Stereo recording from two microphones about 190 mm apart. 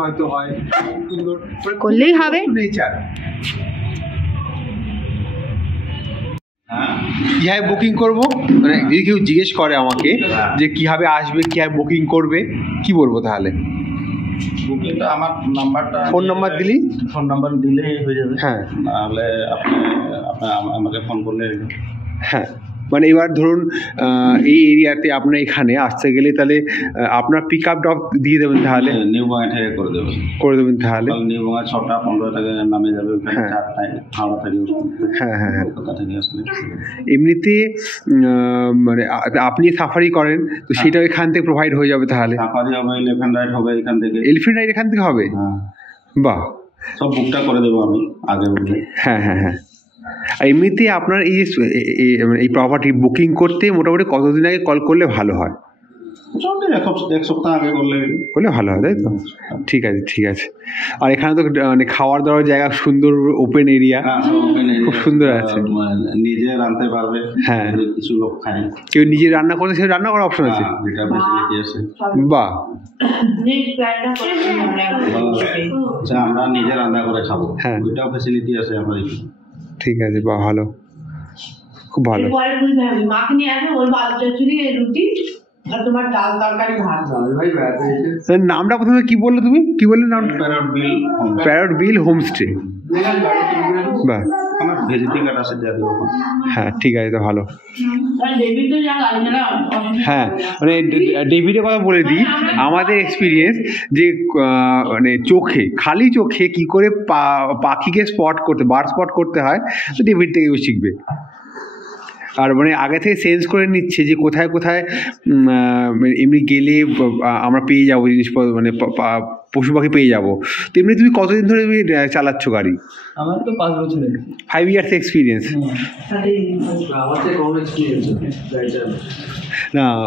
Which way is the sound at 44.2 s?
10° right (ahead or behind).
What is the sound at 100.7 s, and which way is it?
Speech, 20° right (ahead or behind).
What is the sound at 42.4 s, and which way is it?
A man's voice, centre (ahead or behind).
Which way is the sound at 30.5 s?
15° right (ahead or behind).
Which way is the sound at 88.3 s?
10° right (ahead or behind).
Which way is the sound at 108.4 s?
10° right (ahead or behind).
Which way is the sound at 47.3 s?
Centre (ahead or behind).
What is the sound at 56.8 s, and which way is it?
Speech, centre (ahead or behind).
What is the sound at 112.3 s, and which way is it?
A man's voice, 5° right (ahead or behind).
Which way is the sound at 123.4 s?
Centre (ahead or behind).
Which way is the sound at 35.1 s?
15° right (ahead or behind).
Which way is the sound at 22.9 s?
10° right (ahead or behind).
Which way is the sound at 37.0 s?
10° right (ahead or behind).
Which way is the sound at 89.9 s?
15° right (ahead or behind).